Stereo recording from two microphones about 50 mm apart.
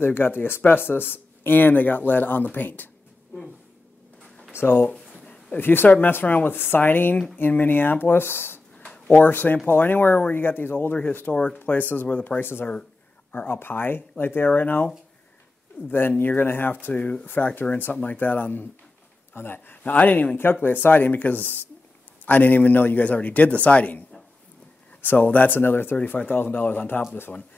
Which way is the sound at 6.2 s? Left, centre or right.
Left.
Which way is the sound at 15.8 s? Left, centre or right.
Left.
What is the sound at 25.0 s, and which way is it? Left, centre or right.
Speech, left.